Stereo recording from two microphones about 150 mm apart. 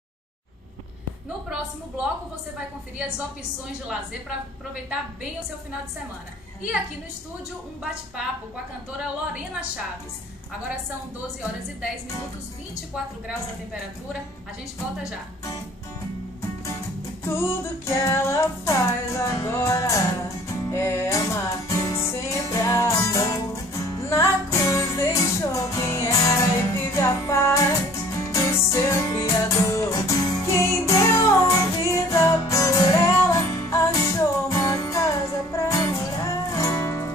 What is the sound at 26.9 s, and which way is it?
Music, 20° left (ahead or behind).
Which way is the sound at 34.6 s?
20° left (ahead or behind).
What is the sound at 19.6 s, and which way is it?
Music, 20° left (ahead or behind).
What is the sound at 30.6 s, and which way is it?
Music, 20° left (ahead or behind).